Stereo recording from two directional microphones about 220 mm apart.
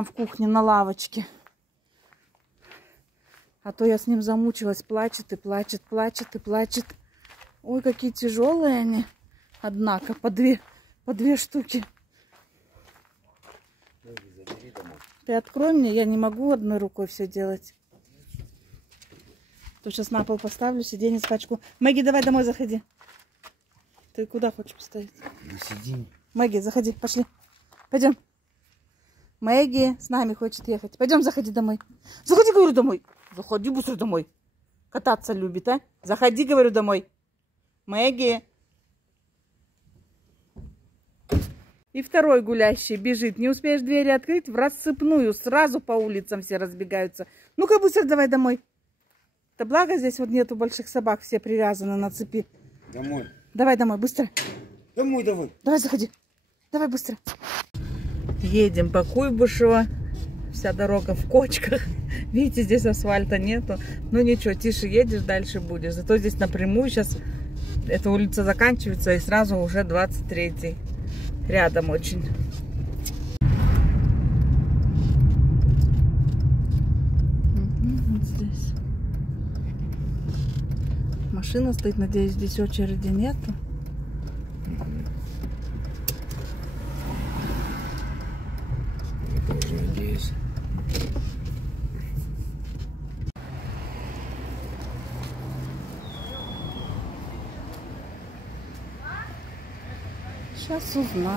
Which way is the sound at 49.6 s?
10° right (ahead or behind).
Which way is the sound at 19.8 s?
30° right (ahead or behind).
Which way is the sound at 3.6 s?
15° right (ahead or behind).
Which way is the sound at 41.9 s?
10° right (ahead or behind).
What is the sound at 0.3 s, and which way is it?
Speech, 10° right (ahead or behind).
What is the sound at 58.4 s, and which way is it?
Speech, centre (ahead or behind).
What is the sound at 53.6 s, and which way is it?
Speech, 15° right (ahead or behind).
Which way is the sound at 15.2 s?
20° right (ahead or behind).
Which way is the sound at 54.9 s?
35° left (ahead or behind).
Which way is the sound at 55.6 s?
20° right (ahead or behind).